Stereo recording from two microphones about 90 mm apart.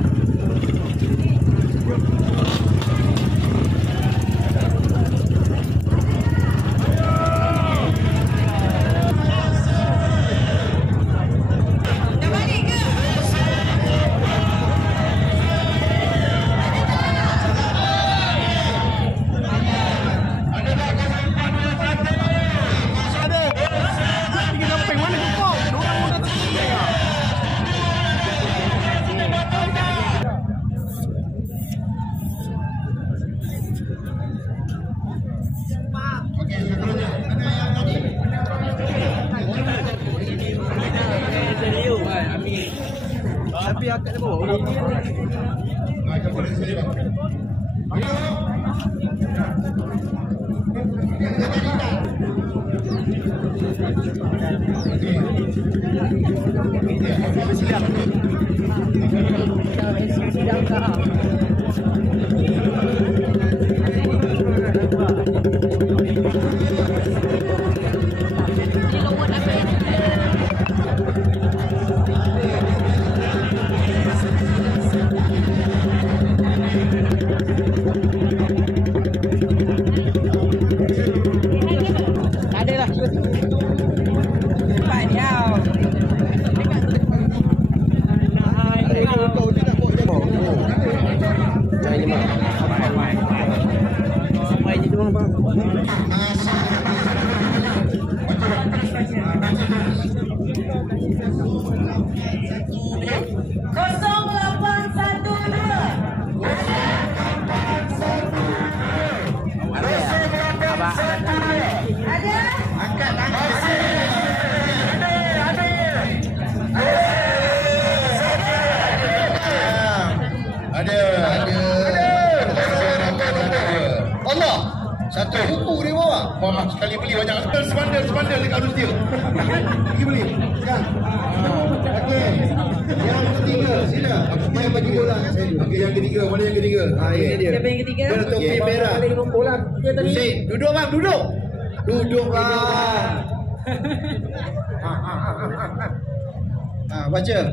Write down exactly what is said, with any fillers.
Tapi akak dia bawa. Nah, kita boleh sini, Bang. Ayo. Satu buku dia bawa. Wah, sekali beli banyak sebandel sebandel dekat harus dia. Pergi beli. Sekarang. Okey. Yang ketiga, sila. Mai bagi bola kat saya. Okey, yang ketiga. Mana yang ketiga? Ha, ini dia. Siapa yang ketiga? Dia topi merah. Balik bola. Dia tadi. Sik, duduk bang, duduk. Duduklah. Ha ha ha ha. Ha, baca.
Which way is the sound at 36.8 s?
10° right (ahead or behind).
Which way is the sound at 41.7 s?
25° right (ahead or behind).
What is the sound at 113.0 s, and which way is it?
Hubbub, 20° right (ahead or behind).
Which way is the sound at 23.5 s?
Centre (ahead or behind).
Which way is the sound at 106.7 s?
20° right (ahead or behind).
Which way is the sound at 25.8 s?
Centre (ahead or behind).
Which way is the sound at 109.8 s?
30° right (ahead or behind).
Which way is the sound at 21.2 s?
Centre (ahead or behind).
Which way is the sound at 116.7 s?
30° right (ahead or behind).